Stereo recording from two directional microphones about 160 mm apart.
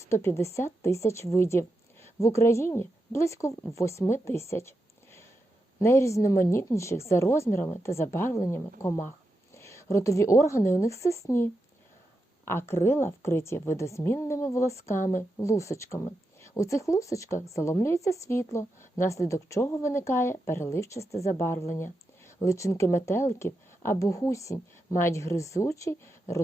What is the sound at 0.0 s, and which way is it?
A woman's voice, 15° left (ahead or behind).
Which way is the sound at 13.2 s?
15° left (ahead or behind).